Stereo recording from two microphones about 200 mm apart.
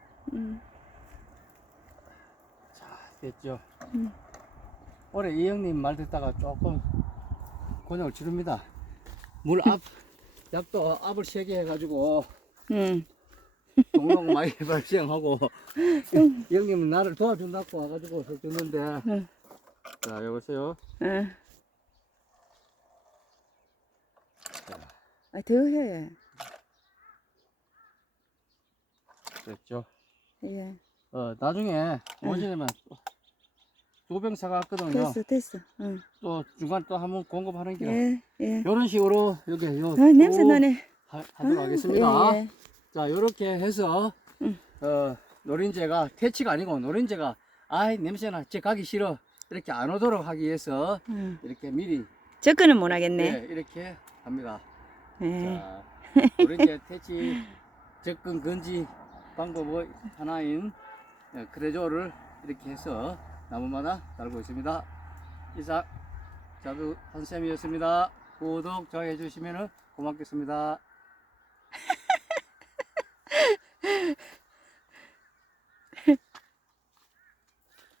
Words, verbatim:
음. 자, 됐죠. 음. 올해 이 형님 말 듣다가 조금 곤욕을 치릅니다. 물 앞, 약도 앞을 세게 해가지고, 음. 동동 많이 발생하고, 음. 이 형님은 나를 도와준다고 와가지고 해주는데, 음. 자, 여보세요? 응. 아, 더 해. 됐죠? 예. 어, 나중에 오시면 응. 두 병 사갔거든요. 됐어, 됐어. 응. 또 중간 또 한번 공급하는 게. 예, 예. 이런 식으로 여기 요. 아, 냄새 나네. 하, 하도록 아, 하겠습니다. 예, 예. 자, 요렇게 해서 응. 어, 노린재가 퇴치가 아니고 노린재가 아이 냄새나, 쟤 가기 싫어. 이렇게 안 오도록 하기 위해서 응. 이렇게 미리 접근은 못 하겠네. 네, 이렇게 합니다. 네. 자, 노린재 퇴치 접근 금지 방법 하나인 크레조를 이렇게 해서 나무마다 달고 있습니다. 이상 자두 한쌤이었습니다. 구독, 좋아요 해주시면 고맙겠습니다.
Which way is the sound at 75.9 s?
5° right (ahead or behind).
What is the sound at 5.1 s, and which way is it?
Speech, 10° left (ahead or behind).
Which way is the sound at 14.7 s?
20° left (ahead or behind).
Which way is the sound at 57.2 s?
5° right (ahead or behind).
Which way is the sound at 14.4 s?
5° left (ahead or behind).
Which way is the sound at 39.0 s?
15° right (ahead or behind).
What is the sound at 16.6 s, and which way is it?
Speech, 35° right (ahead or behind).